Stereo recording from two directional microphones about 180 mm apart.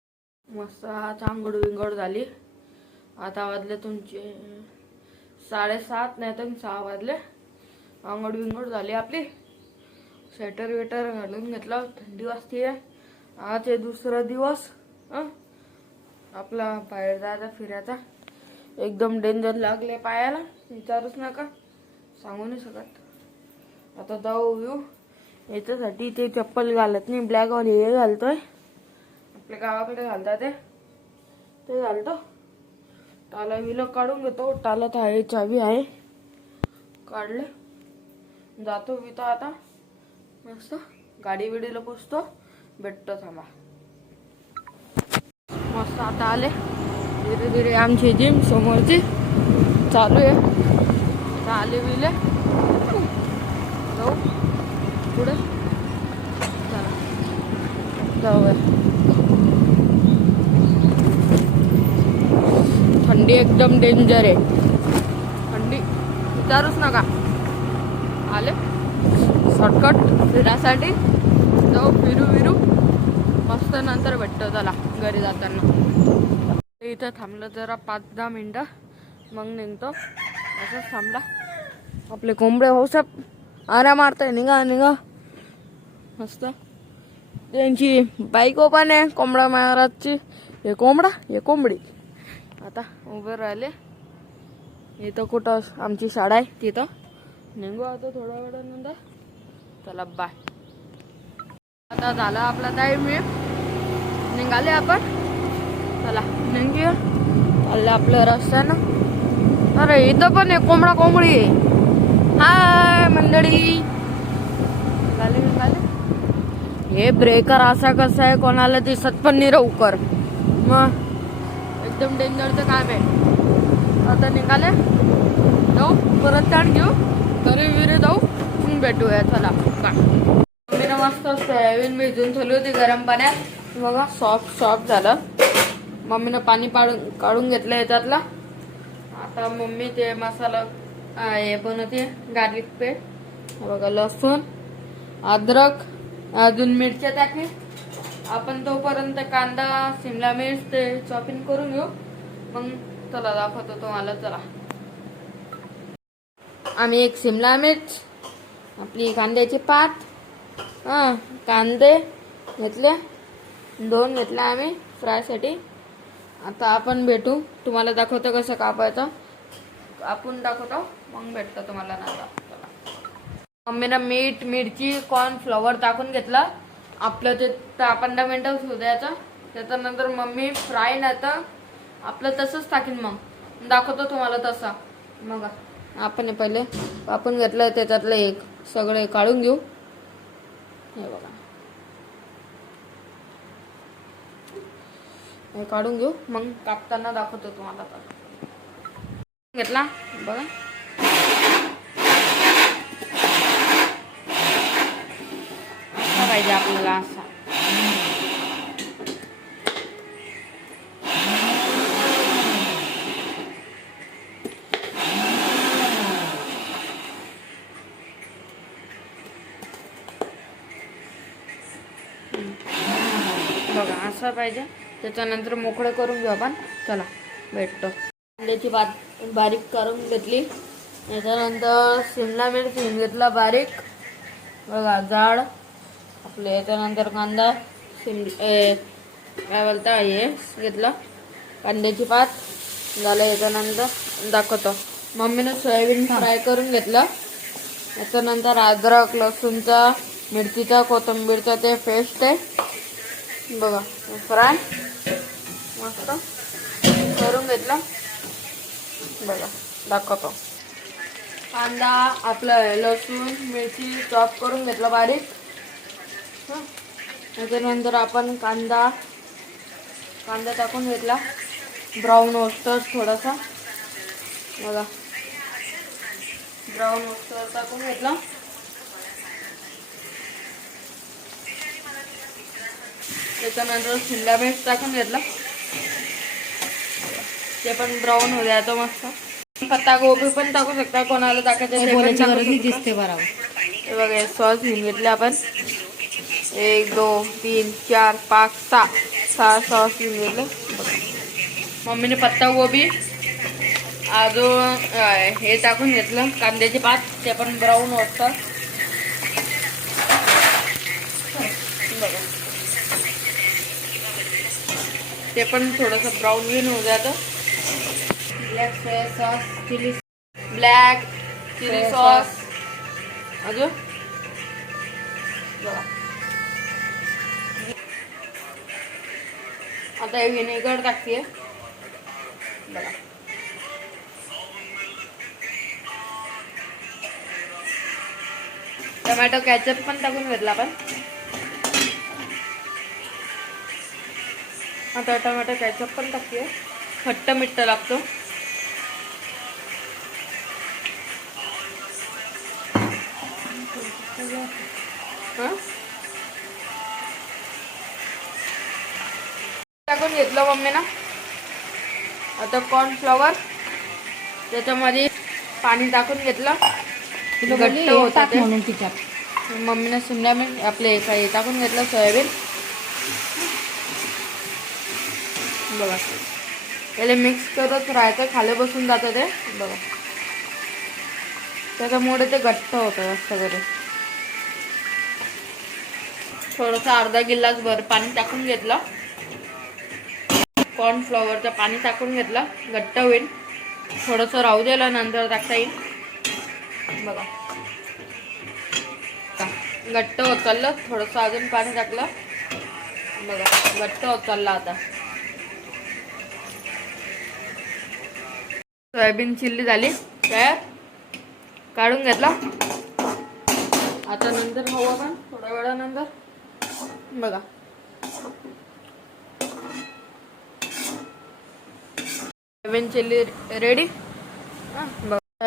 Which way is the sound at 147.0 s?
15° right (ahead or behind).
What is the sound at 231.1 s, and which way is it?
Speech, 25° left (ahead or behind).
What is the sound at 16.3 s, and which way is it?
Speech, 5° left (ahead or behind).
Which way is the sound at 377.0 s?
10° left (ahead or behind).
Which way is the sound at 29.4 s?
5° right (ahead or behind).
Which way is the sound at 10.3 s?
Centre (ahead or behind).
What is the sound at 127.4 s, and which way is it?
Speech, 30° right (ahead or behind).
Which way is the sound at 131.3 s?
5° right (ahead or behind).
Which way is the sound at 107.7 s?
35° left (ahead or behind).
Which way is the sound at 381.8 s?
5° left (ahead or behind).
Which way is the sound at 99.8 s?
5° left (ahead or behind).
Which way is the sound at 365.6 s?
10° left (ahead or behind).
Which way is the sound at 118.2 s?
15° left (ahead or behind).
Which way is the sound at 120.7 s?
10° left (ahead or behind).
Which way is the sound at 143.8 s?
15° left (ahead or behind).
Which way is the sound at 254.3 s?
15° left (ahead or behind).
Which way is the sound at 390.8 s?
Centre (ahead or behind).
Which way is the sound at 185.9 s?
25° left (ahead or behind).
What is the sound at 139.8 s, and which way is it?
A woman's voice, centre (ahead or behind).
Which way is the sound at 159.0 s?
25° left (ahead or behind).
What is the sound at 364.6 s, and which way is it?
Speech, 10° left (ahead or behind).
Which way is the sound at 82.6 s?
15° left (ahead or behind).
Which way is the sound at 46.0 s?
10° left (ahead or behind).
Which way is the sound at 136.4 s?
25° left (ahead or behind).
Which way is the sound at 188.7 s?
30° left (ahead or behind).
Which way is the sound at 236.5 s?
20° left (ahead or behind).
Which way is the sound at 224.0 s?
5° left (ahead or behind).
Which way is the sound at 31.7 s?
15° right (ahead or behind).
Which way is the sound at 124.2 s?
10° left (ahead or behind).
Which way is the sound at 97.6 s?
15° right (ahead or behind).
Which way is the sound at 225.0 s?
Centre (ahead or behind).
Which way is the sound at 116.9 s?
5° right (ahead or behind).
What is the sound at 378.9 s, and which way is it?
Speech, 15° left (ahead or behind).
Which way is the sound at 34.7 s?
35° left (ahead or behind).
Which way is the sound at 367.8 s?
20° right (ahead or behind).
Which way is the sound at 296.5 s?
20° right (ahead or behind).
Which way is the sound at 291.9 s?
65° left (ahead or behind).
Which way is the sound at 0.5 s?
10° right (ahead or behind).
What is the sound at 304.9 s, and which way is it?
Speech, 15° left (ahead or behind).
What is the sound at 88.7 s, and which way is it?
Speech, 15° left (ahead or behind).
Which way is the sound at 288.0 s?
5° left (ahead or behind).